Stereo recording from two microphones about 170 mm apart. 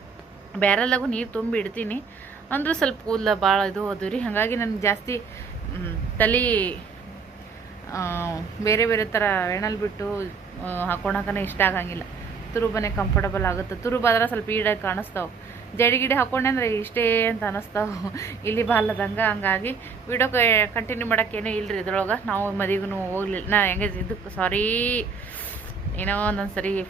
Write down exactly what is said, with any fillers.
ಬ್ಯಾರಲ್ಲಾಗೂ ನೀರು ತುಂಬಿ ಇಡ್ತೀನಿ. ಅಂದ್ರೆ ಸ್ವಲ್ಪ ಕೂದಲ ಭಾಳ ಇದು ಅದು ರೀ, ಹಾಗಾಗಿ ನನಗೆ ಜಾಸ್ತಿ ತಲೆ ಬೇರೆ ಬೇರೆ ಥರ ಎಣ್ಣೆಲಿ ಬಿಟ್ಟು ಹಾಕೊಳಕನೇ ಇಷ್ಟ ಆಗಂಗಿಲ್ಲ. ತುರುಬನೇ ಕಂಫರ್ಟಬಲ್ ಆಗುತ್ತೆ. ತುರುಬಾದ್ರೆ ಸ್ವಲ್ಪ ಈಡಾಗಿ ಕಾಣಿಸ್ತಾವೆ. ಜಡಿ ಗಿಡಿ ಹಾಕೊಂಡೆ ಅಂದರೆ ಇಷ್ಟೇ ಅಂತ ಅನ್ನಿಸ್ತಾವೆ ಇಲ್ಲಿ ಬಾಲದಂಗೆ. ಹಂಗಾಗಿ ವಿಡಿಯೋ ಕಂಟಿನ್ಯೂ ಮಾಡೋಕ್ಕೇನೂ ಇಲ್ಲರಿ ಇದ್ರೊಳಗೆ. ನಾವು ಮದುವೆಗೂ ಹೋಗ್ಲಿಲ್ಲ, ನಾ ಹೆಂಗೆ ಇದಕ್ಕೆ ಸಾರಿ ಏನೋ ಒಂದೊಂದು ಸರಿ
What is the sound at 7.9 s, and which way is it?
Speech, 15° left (ahead or behind).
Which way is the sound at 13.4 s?
15° left (ahead or behind).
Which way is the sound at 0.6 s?
5° left (ahead or behind).